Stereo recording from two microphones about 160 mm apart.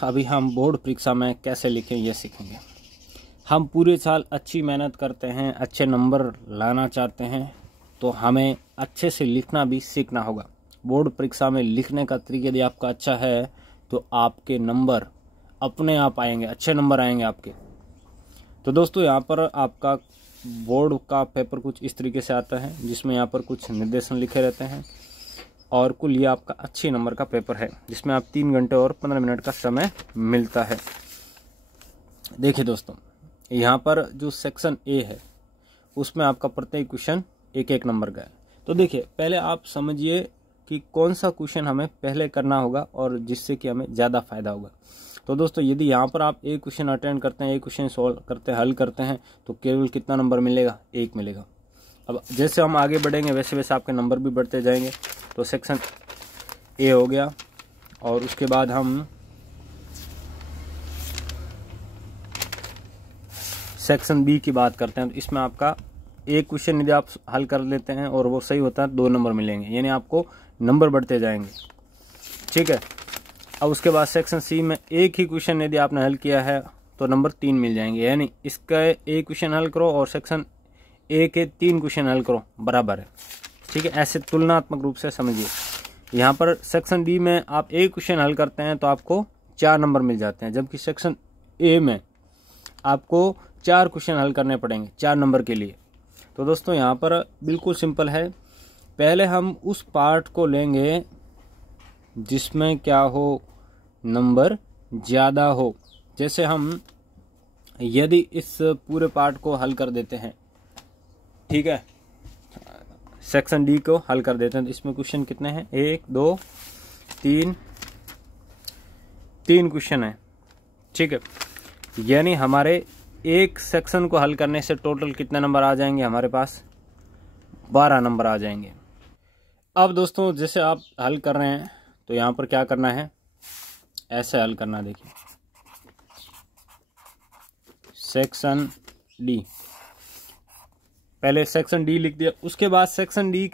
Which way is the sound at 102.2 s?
35° right (ahead or behind).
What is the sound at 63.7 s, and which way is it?
Speech, 20° right (ahead or behind).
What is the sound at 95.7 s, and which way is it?
Speech, 15° right (ahead or behind).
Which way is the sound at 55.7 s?
30° right (ahead or behind).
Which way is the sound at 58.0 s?
20° right (ahead or behind).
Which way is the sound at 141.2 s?
20° right (ahead or behind).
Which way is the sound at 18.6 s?
30° right (ahead or behind).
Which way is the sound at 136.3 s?
Centre (ahead or behind).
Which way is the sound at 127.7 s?
15° right (ahead or behind).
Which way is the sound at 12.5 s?
35° right (ahead or behind).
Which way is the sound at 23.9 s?
25° right (ahead or behind).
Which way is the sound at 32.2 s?
25° right (ahead or behind).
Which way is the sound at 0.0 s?
35° right (ahead or behind).